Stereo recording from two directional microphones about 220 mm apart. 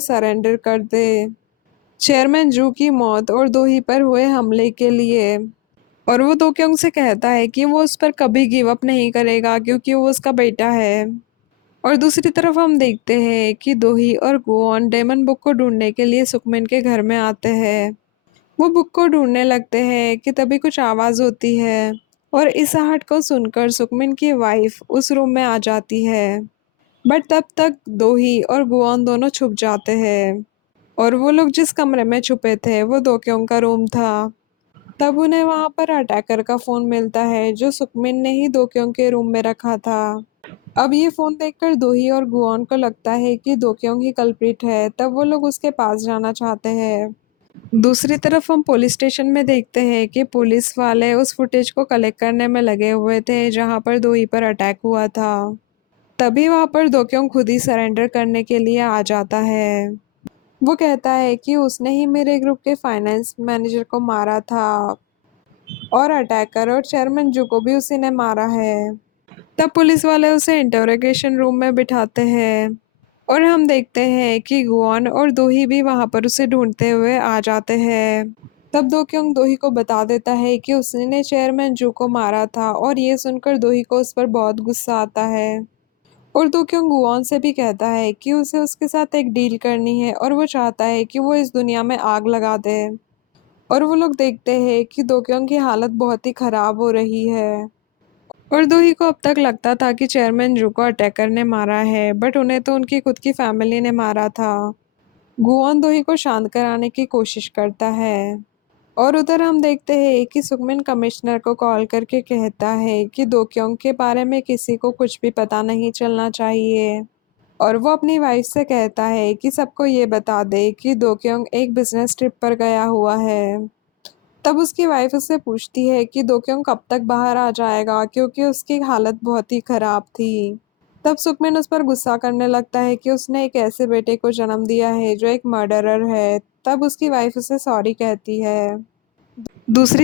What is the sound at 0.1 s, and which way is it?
Speech, 25° left (ahead or behind).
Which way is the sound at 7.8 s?
30° left (ahead or behind).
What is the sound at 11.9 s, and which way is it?
Speech, 30° left (ahead or behind).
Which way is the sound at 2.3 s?
25° left (ahead or behind).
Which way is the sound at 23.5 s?
30° left (ahead or behind).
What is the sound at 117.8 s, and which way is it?
Speech, 20° left (ahead or behind).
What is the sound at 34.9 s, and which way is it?
Speech, 25° left (ahead or behind).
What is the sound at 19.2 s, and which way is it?
Speech, 30° left (ahead or behind).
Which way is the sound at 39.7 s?
25° left (ahead or behind).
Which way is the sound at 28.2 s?
30° left (ahead or behind).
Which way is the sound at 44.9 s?
25° left (ahead or behind).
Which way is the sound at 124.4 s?
20° left (ahead or behind).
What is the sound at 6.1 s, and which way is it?
Speech, 35° left (ahead or behind).